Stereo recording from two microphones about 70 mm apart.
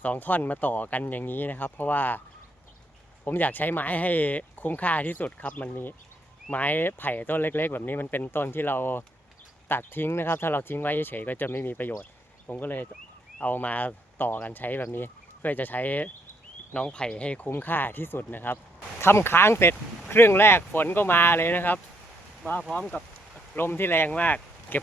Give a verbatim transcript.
สองท่อนมาต่อกันอย่างนี้นะครับเพราะว่าผมอยากใช้ไม้ให้คุ้มค่าที่สุดครับมันมีไม้ไผ่ต้นเล็กๆแบบนี้มันเป็นต้นที่เราตัดทิ้งนะครับถ้าเราทิ้งไว้เฉยๆก็จะไม่มีประโยชน์ผมก็เลยเอามาต่อกันใช้แบบนี้เพื่อจะใช้น้องไผ่ให้คุ้มค่าที่สุดนะครับทำค้างเสร็จครึ่งแรกฝนก็มาเลยนะครับมาพร้อมกับลมที่แรงมาก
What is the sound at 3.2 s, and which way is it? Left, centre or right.
Speech, left.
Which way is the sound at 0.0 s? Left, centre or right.
Left.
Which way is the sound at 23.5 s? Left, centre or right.
Left.